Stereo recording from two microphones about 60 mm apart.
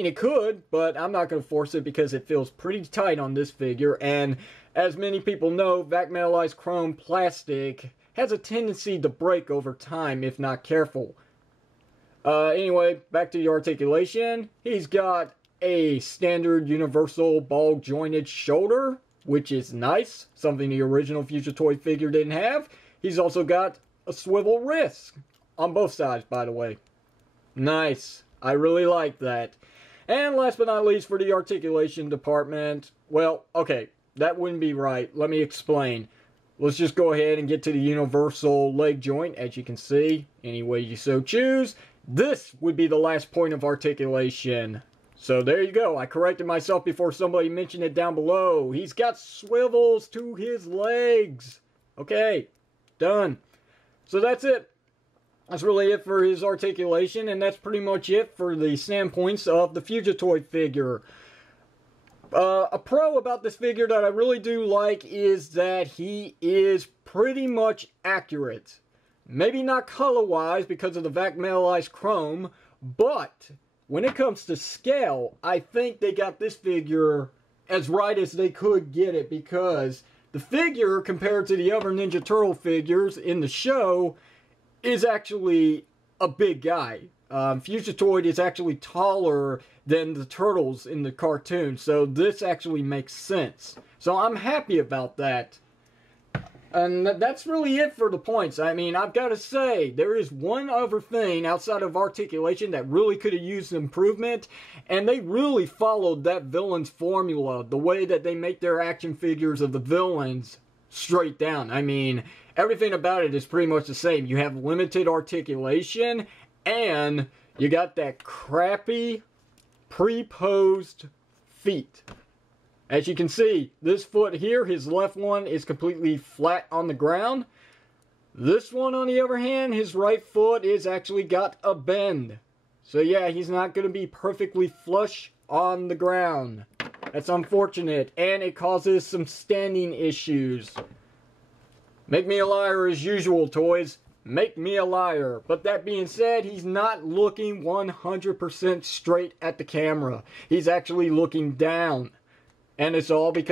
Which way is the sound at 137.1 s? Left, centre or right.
Left.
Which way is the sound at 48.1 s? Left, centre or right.
Centre.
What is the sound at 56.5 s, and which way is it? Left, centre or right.
Speech, centre.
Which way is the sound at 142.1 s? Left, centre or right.
Centre.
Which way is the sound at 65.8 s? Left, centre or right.
Centre.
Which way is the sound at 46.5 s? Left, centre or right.
Centre.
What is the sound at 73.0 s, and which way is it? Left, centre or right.
Speech, centre.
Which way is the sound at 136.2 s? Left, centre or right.
Centre.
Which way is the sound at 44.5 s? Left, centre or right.
Centre.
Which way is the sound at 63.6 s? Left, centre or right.
Centre.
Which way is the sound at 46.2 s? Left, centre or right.
Centre.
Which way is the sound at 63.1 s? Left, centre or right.
Centre.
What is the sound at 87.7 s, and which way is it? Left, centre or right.
Speech, centre.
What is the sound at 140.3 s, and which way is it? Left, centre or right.
Speech, centre.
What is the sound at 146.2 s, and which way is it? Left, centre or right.
Speech, centre.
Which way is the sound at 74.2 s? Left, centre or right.
Left.